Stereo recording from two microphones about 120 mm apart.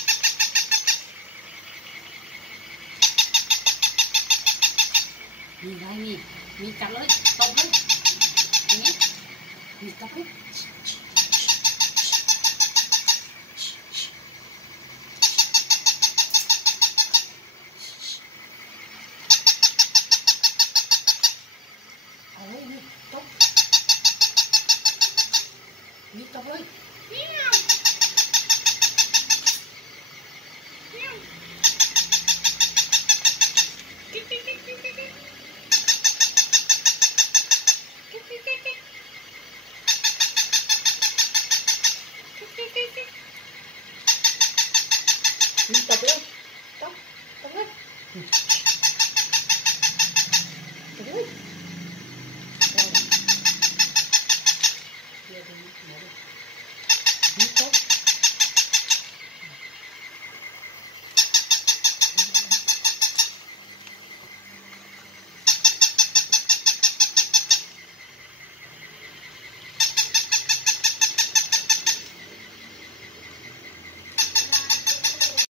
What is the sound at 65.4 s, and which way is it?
Owl, 5° left (ahead or behind).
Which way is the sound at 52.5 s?
10° left (ahead or behind).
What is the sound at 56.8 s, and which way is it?
Owl, 10° left (ahead or behind).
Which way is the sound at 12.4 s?
25° left (ahead or behind).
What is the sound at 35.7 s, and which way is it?
Bird, centre (ahead or behind).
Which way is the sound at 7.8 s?
Centre (ahead or behind).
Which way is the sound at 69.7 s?
Centre (ahead or behind).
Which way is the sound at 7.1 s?
15° left (ahead or behind).